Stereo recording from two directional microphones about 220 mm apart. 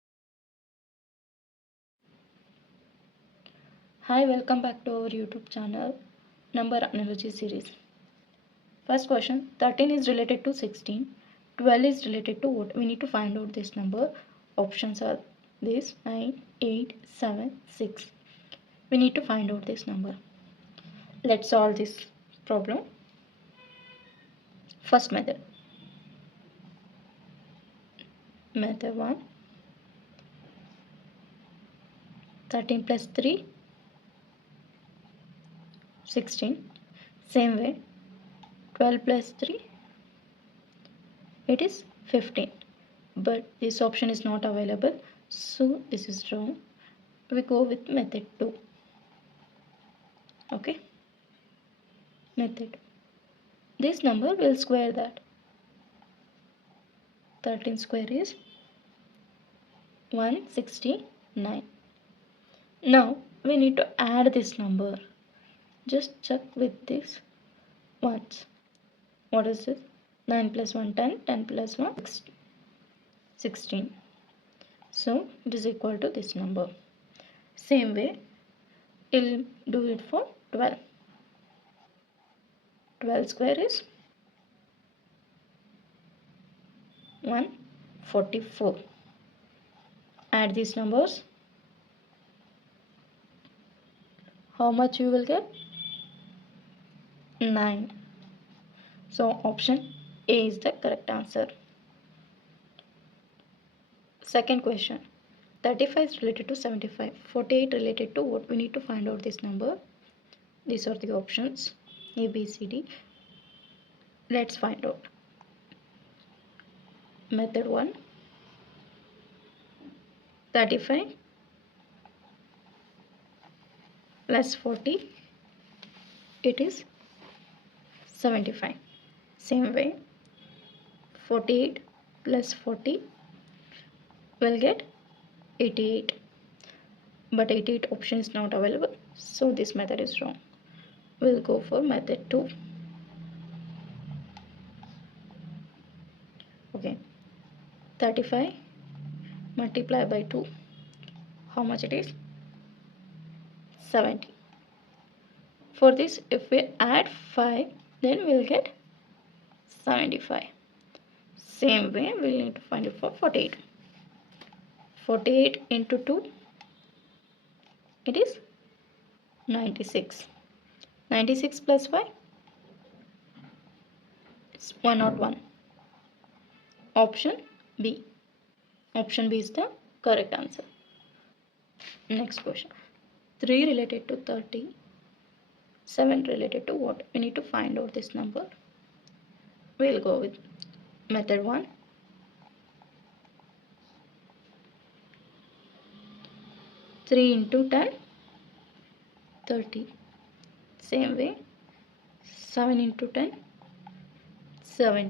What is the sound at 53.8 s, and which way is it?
A woman's voice, 35° left (ahead or behind).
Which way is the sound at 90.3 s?
30° left (ahead or behind).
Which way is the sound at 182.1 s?
35° left (ahead or behind).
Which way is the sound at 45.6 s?
35° left (ahead or behind).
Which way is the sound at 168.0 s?
35° left (ahead or behind).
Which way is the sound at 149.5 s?
35° left (ahead or behind).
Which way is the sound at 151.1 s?
35° left (ahead or behind).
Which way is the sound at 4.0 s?
30° left (ahead or behind).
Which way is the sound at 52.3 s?
35° left (ahead or behind).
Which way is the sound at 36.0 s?
35° left (ahead or behind).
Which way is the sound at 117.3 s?
40° left (ahead or behind).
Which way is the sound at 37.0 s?
35° left (ahead or behind).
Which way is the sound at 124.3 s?
40° left (ahead or behind).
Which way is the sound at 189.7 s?
40° left (ahead or behind).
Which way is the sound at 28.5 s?
35° left (ahead or behind).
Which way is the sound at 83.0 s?
35° left (ahead or behind).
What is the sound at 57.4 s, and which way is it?
A woman's voice, 35° left (ahead or behind).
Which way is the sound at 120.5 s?
35° left (ahead or behind).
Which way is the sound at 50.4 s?
35° left (ahead or behind).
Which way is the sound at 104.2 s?
35° left (ahead or behind).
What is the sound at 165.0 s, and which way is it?
A woman's voice, 35° left (ahead or behind).